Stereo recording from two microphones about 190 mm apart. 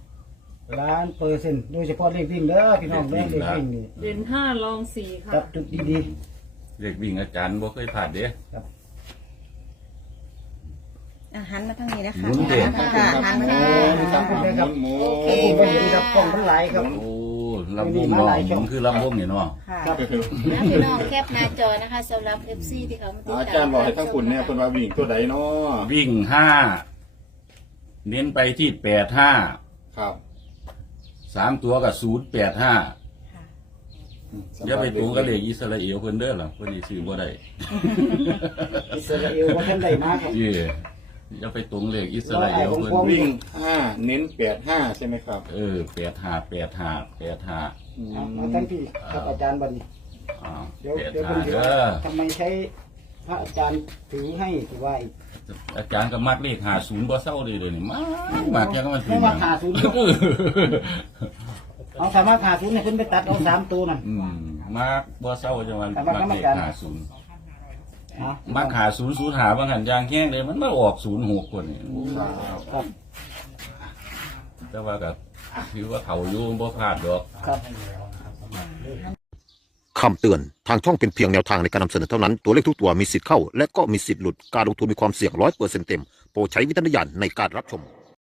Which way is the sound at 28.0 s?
20° left (ahead or behind).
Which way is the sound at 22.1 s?
40° right (ahead or behind).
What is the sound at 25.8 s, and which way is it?
Speech, 20° left (ahead or behind).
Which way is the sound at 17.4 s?
15° left (ahead or behind).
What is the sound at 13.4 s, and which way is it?
Speech, 45° right (ahead or behind).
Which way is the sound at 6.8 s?
15° left (ahead or behind).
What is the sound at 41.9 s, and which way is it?
Speech, 20° left (ahead or behind).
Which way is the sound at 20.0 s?
35° right (ahead or behind).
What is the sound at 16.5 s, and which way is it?
Speech, 55° right (ahead or behind).